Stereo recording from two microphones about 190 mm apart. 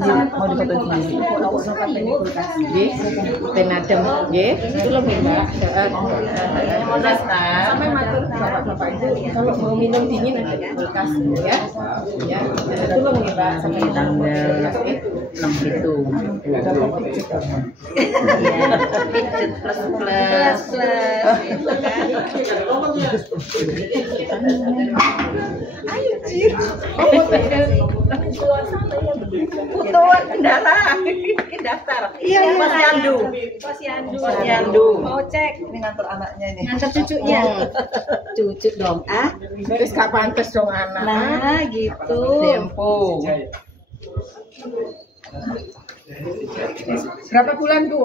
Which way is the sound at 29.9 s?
10° left (ahead or behind).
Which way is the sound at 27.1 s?
5° left (ahead or behind).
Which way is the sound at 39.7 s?
15° right (ahead or behind).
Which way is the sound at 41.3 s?
10° left (ahead or behind).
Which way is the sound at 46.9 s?
50° left (ahead or behind).